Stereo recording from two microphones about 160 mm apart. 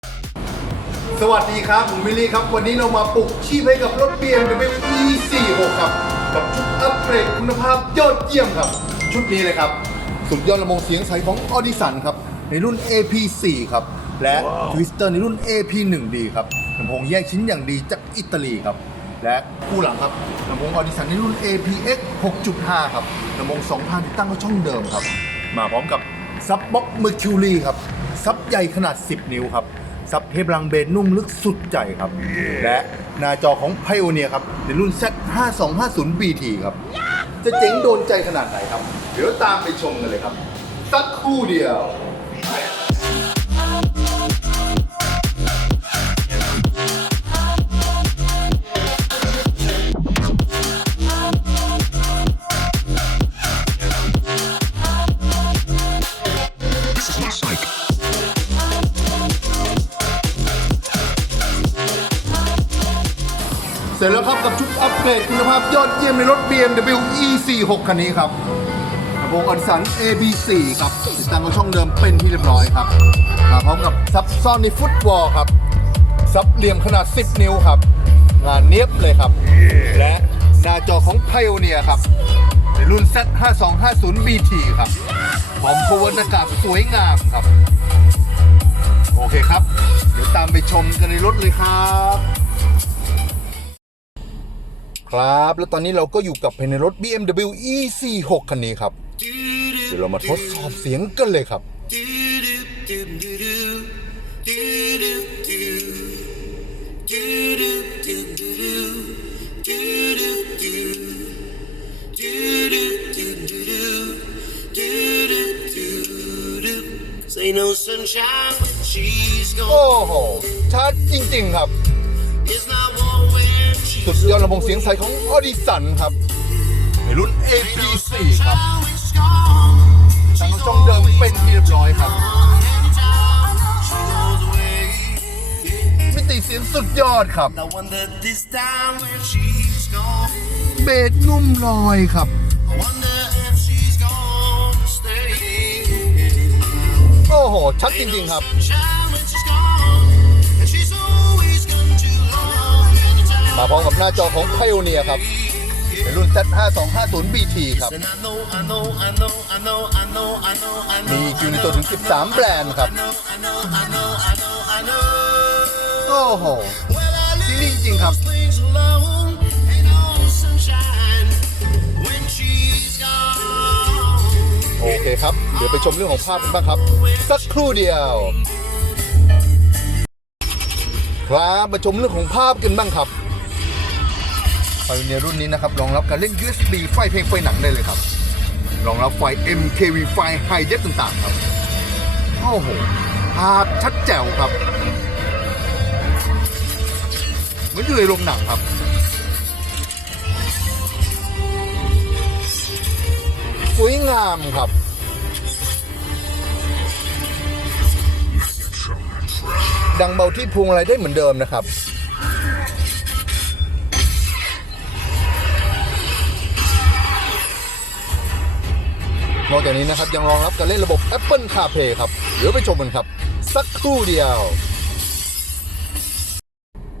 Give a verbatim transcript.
สวัสดีครับผมวิลลี่ครับวันนี้เรามาปลุกชีพให้กับรถ บี เอ็ม ดับเบิลยู อี สี่สิบหก ครับกับชุดอัปเกรดคุณภาพยอดเยี่ยมครับชุดนี้เลยครับสุดยอดลำโพงเสียงใสของ Audison ครับในรุ่น เอ พี โฟร์ ครับและ Twister ในรุ่น เอ พี วัน ดี ครับลำโพงแยกชิ้นอย่างดีจากอิตาลีครับและคู่หลังครับลำโพง Audison ในรุ่น เอ พี เอ็กซ์ หกจุดห้า ครับลำโพงสองทางติดตั้งเข้าช่องเดิมครับมาพร้อมกับซับบ็อกซ์ Mercury ครับซับใหญ่ขนาดสิบนิ้วครับซับเทพลังเบสนุ่มลึกสุดใจครับ yeah. และหน้าจอของ Pioneer ครับในรุ่น แซด ห้าสองห้าศูนย์ บี ที ครับ yeah. จะเจ๋งโดนใจขนาดไหนครับเดี๋ยวตามไปชมกันเลยครับสักครู่เดียวเสร็จแล้วครับกับชุดอัปเกรดคุณภาพยอดเยี่ยมในรถ บี เอ็ม ดับเบิลยู อี สี่สิบหก คันนี้ครับลำโพง Audison เอ พี โฟร์ ครับติดตั้งกับช่องเดิมเป็นที่เรียบร้อยครับมาพร้อมกับซับซ่อนในฟุตวอลครับซับเหลี่ยมขนาดสิบนิ้วครับงานเนียบเลยครับ yeah. และหน้าจอของ Pioneer ครับในรุ่น แซด ห้าสองห้าศูนย์ บี ที ครับพร้อม cover หน้ากากสวยงามครับโอเคครับเดี๋ยวตามไปชมกันในรถเลยครับครับแล้วตอนนี้เราก็อยู่กับภายในรถ บี เอ็ม ดับเบิลยู อี สี่สิบหก คันนี้ครับเดี๋ยวเรามาทดสอบเสียงกันเลยครับโอ้โหชัดจริงๆครับสุดยอดลำโพงเสียงใสของ Audison ครับในรุ่น เอ พี โฟร์ ครับตั้งช่องเดิมเป็นที่เรียบร้อยครับมิติเสียงสุดยอดครับเบสนุ่มลอยครับโอ้โหชัดจริงๆครับมาพร้อมกับหน้าจอของ Pioneer ครับในรุ่น แซด ห้าสองห้าศูนย์ บี ที ครับมีคิวในตัวถึงสิบสามแบรนด์ครับโอ้โหจริงจริงครับโอเคครับเดี๋ยวไปชมเรื่องของภาพกันบ้างครับสักครู่เดียวครับมาชมเรื่องของภาพกันบ้างครับในรุ่นนี้นะครับรองรับการเล่น ยู เอส บี ไฟเพลงไฟหนังได้เลยครับรองรับไฟ เอ็ม เค วี ไฟ High Def ต่างๆครับโอ้โหภาพชัดแจ๋วครับเหมือนอยู่ในโรงหนังครับสวยงามครับดังเบาที่พวงอะไรได้เหมือนเดิมนะครับนอกจากนี้นะครับยังรองรับการเล่นระบบ Apple CarPlay ครับเดี๋ยวไปชมกันครับสักครู่เดียว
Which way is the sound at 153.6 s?
35° right (ahead or behind).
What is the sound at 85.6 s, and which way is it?
Speech, 90° left.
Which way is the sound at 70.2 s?
70° left (ahead or behind).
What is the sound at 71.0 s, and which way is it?
Music, 25° left (ahead or behind).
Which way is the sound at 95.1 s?
40° right (ahead or behind).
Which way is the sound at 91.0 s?
55° left (ahead or behind).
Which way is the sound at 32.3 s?
Centre (ahead or behind).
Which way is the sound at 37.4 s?
10° right (ahead or behind).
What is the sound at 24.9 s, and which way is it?
Speech, centre (ahead or behind).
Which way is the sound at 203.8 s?
35° right (ahead or behind).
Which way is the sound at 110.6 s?
45° right (ahead or behind).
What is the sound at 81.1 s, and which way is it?
Speech, 80° left.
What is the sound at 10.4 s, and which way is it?
Speech, 35° right (ahead or behind).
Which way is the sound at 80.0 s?
45° left (ahead or behind).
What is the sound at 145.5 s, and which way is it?
Music, 75° left (ahead or behind).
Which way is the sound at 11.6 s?
15° right (ahead or behind).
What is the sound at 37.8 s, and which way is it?
A man's voice, 25° right (ahead or behind).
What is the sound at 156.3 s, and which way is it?
Music, 30° right (ahead or behind).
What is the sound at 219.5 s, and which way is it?
Speech, 35° right (ahead or behind).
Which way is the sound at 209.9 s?
50° right (ahead or behind).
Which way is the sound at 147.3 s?
40° right (ahead or behind).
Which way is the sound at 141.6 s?
25° right (ahead or behind).